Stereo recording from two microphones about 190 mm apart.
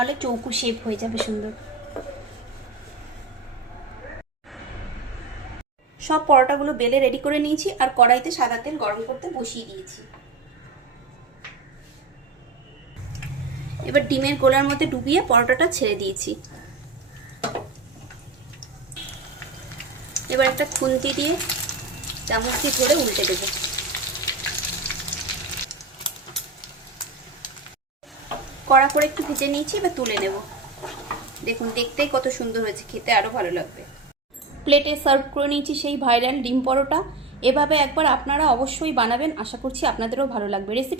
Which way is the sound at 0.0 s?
30° right (ahead or behind).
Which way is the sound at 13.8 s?
55° right (ahead or behind).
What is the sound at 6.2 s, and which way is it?
A woman's voice, 45° right (ahead or behind).